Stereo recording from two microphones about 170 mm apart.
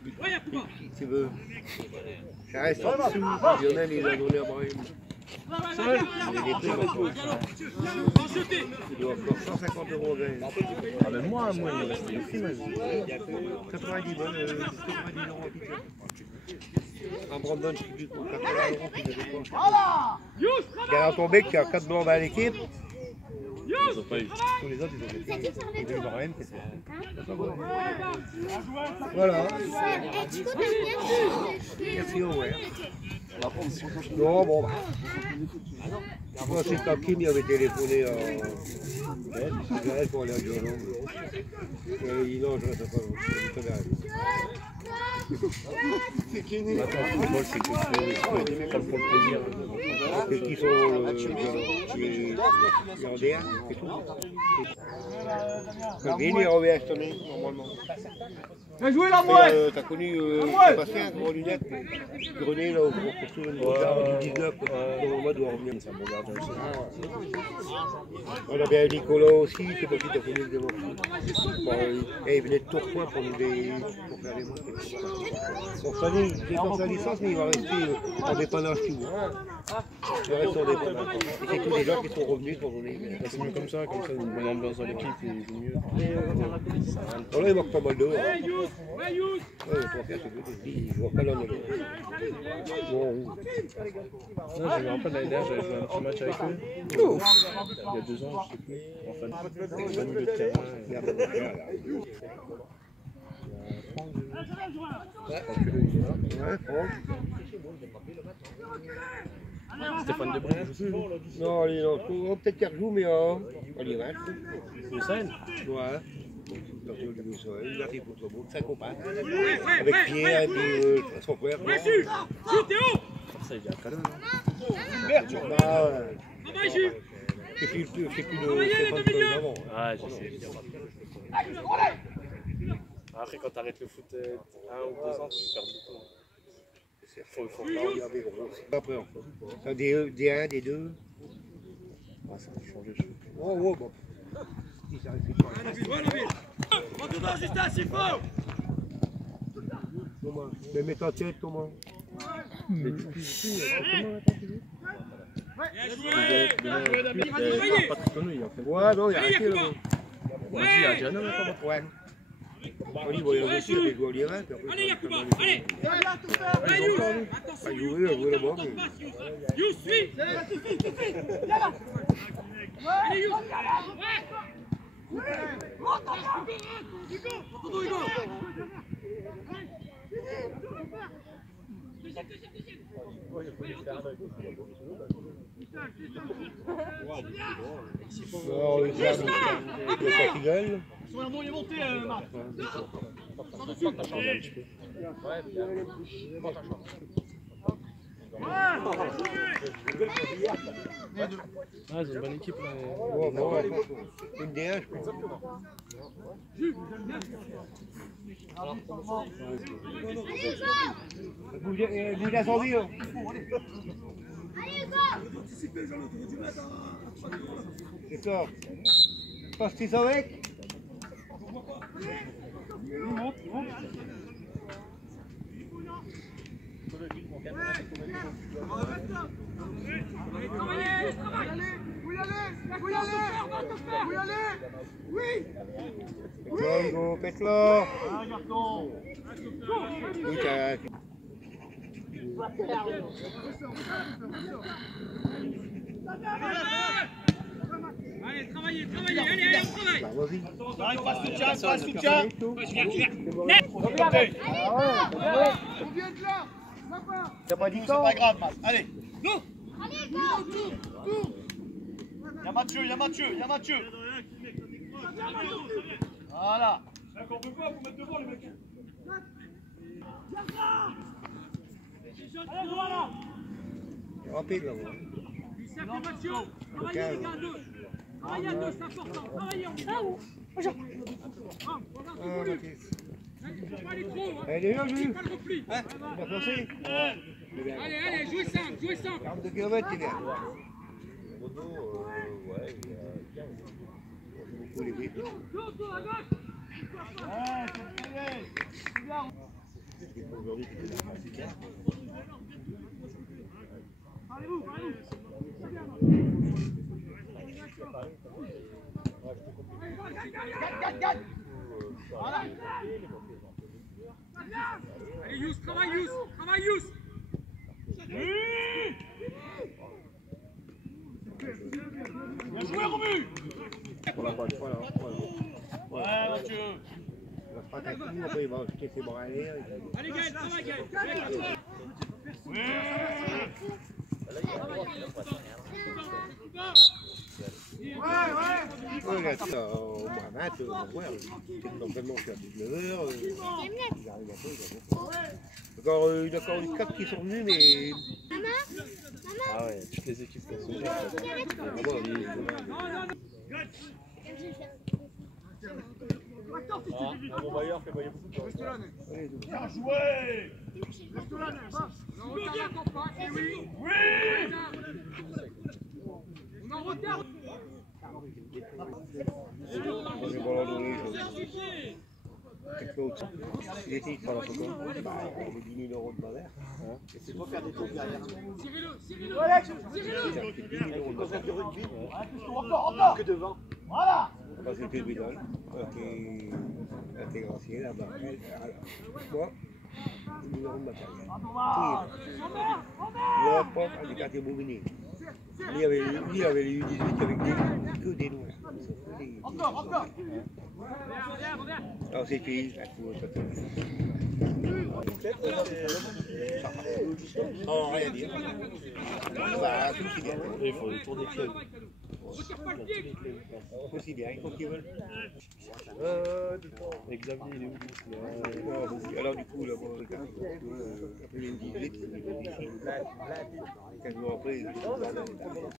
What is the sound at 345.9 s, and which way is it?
Speech, 70° left (ahead or behind).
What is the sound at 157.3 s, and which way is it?
Speech, centre (ahead or behind).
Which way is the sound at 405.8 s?
Centre (ahead or behind).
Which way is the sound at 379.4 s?
Centre (ahead or behind).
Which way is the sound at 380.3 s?
Centre (ahead or behind).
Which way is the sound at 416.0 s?
5° right (ahead or behind).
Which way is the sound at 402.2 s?
65° left (ahead or behind).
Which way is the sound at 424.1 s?
60° left (ahead or behind).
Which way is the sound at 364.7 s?
Centre (ahead or behind).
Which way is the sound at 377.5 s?
20° left (ahead or behind).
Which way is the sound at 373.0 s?
Centre (ahead or behind).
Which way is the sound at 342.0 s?
75° left (ahead or behind).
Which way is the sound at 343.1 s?
Centre (ahead or behind).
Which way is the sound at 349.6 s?
70° left (ahead or behind).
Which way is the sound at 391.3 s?
5° left (ahead or behind).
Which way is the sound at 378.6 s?
15° left (ahead or behind).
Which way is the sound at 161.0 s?
Centre (ahead or behind).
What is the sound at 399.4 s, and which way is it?
Speech, 5° left (ahead or behind).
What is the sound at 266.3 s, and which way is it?
Speech, 70° left (ahead or behind).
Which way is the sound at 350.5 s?
Centre (ahead or behind).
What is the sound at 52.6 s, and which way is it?
A child's voice, 65° left (ahead or behind).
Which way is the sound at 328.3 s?
25° left (ahead or behind).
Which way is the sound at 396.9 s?
Centre (ahead or behind).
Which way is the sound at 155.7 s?
55° left (ahead or behind).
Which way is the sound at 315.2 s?
65° left (ahead or behind).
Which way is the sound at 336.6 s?
Centre (ahead or behind).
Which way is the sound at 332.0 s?
45° left (ahead or behind).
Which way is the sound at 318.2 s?
45° left (ahead or behind).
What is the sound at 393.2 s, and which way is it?
Speech, 15° right (ahead or behind).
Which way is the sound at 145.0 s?
Centre (ahead or behind).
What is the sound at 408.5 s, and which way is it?
Speech, 45° left (ahead or behind).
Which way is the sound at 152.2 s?
Centre (ahead or behind).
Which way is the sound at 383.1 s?
25° left (ahead or behind).